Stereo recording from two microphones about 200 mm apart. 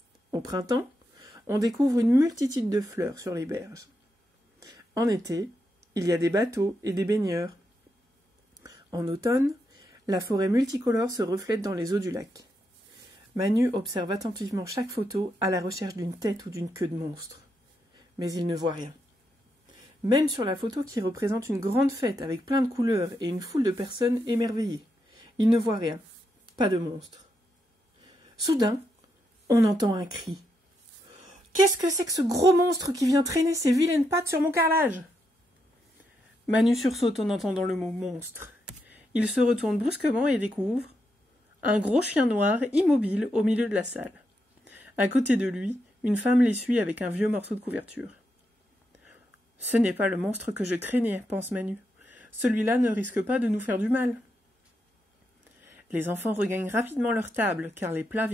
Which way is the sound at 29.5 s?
15° right (ahead or behind).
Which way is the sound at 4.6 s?
15° right (ahead or behind).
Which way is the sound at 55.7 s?
10° right (ahead or behind).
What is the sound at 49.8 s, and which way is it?
Speech, 5° right (ahead or behind).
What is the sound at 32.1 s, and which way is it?
Speech, 15° right (ahead or behind).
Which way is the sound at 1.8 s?
15° right (ahead or behind).